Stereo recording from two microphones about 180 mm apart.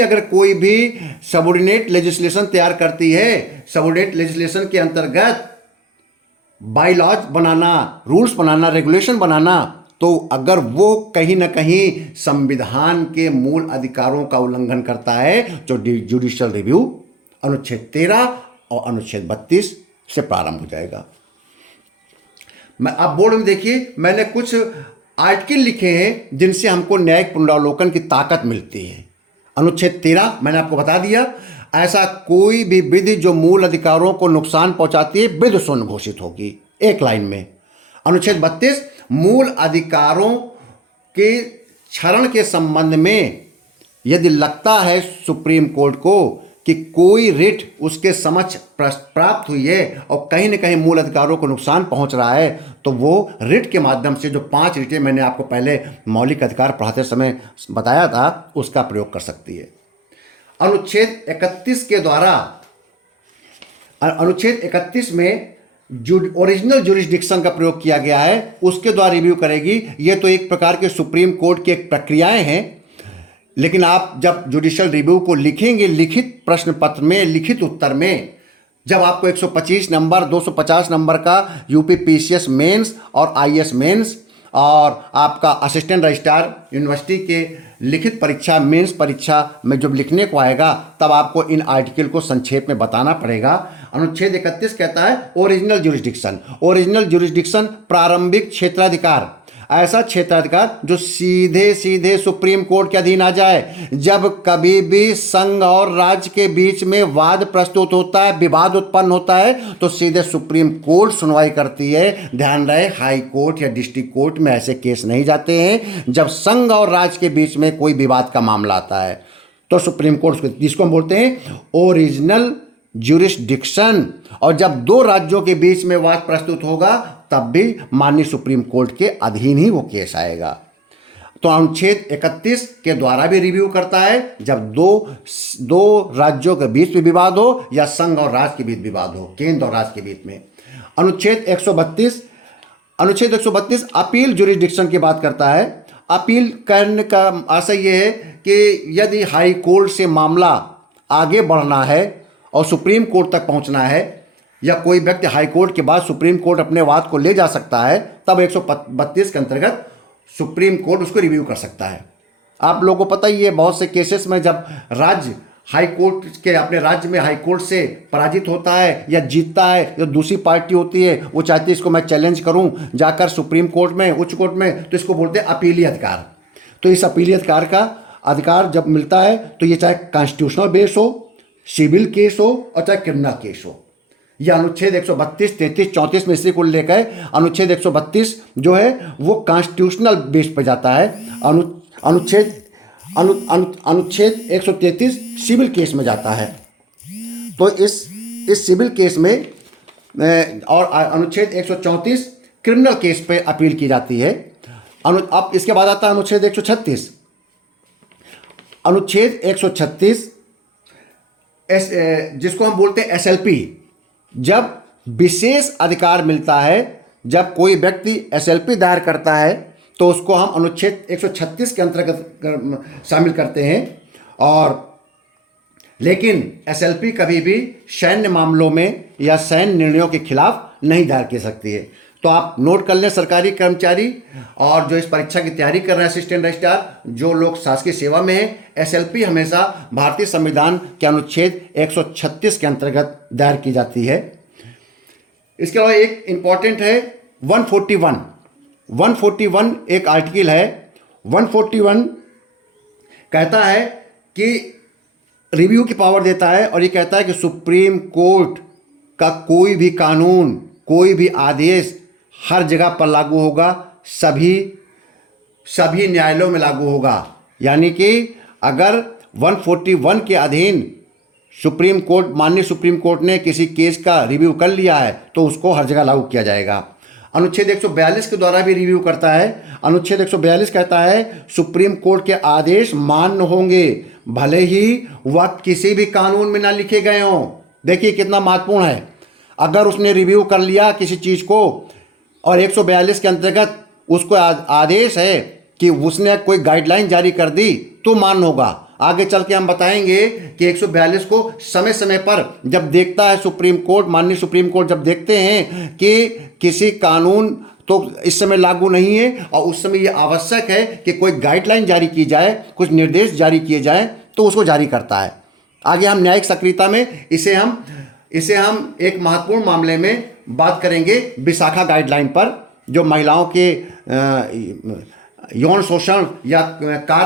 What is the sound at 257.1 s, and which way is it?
A man's voice, 45° right (ahead or behind).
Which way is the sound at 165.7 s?
60° right (ahead or behind).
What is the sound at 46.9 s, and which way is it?
Speech, 35° right (ahead or behind).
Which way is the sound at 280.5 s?
40° right (ahead or behind).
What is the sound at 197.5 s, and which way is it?
Speech, 20° right (ahead or behind).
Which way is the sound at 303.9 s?
35° right (ahead or behind).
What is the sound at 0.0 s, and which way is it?
Speech, 50° right (ahead or behind).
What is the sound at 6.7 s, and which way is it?
Speech, 50° right (ahead or behind).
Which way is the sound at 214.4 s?
35° right (ahead or behind).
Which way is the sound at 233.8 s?
55° right (ahead or behind).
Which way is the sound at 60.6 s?
65° right (ahead or behind).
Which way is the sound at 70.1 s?
40° right (ahead or behind).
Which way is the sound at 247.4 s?
50° right (ahead or behind).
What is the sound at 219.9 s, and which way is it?
Speech, 35° right (ahead or behind).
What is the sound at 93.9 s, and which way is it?
Speech, 70° right (ahead or behind).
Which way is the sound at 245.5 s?
65° right (ahead or behind).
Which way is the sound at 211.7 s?
70° right (ahead or behind).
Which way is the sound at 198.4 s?
25° right (ahead or behind).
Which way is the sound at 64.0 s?
50° right (ahead or behind).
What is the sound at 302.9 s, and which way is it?
Speech, 35° right (ahead or behind).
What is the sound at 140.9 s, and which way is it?
A man's voice, 50° right (ahead or behind).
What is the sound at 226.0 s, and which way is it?
Speech, 55° right (ahead or behind).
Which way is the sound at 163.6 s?
30° right (ahead or behind).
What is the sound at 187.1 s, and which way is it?
Speech, 30° right (ahead or behind).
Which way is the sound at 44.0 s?
30° right (ahead or behind).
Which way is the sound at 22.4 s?
55° right (ahead or behind).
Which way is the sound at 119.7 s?
40° right (ahead or behind).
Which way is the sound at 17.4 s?
55° right (ahead or behind).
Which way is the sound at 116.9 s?
30° right (ahead or behind).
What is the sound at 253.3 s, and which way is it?
A man's voice, 65° right (ahead or behind).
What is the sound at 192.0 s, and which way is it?
Speech, 20° right (ahead or behind).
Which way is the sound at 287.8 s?
40° right (ahead or behind).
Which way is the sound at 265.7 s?
65° right (ahead or behind).